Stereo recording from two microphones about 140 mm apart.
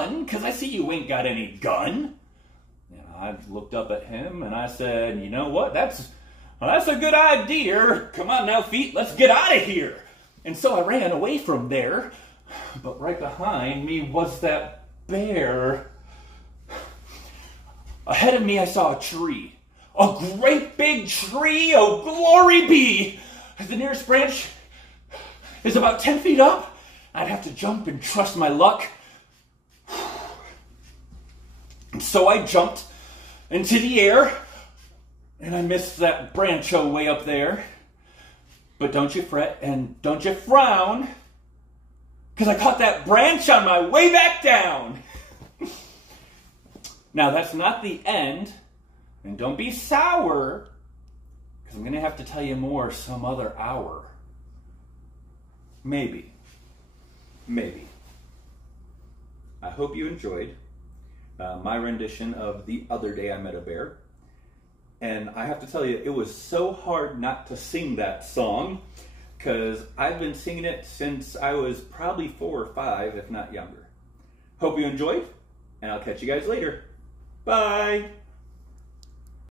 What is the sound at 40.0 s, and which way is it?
Speech, 60° left (ahead or behind).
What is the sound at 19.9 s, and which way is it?
Speech, 65° left (ahead or behind).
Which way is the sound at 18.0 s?
65° left (ahead or behind).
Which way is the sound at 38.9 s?
60° left (ahead or behind).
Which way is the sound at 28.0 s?
60° left (ahead or behind).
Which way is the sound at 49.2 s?
60° left (ahead or behind).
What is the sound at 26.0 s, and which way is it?
Speech, 60° left (ahead or behind).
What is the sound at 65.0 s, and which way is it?
Speech, 60° left (ahead or behind).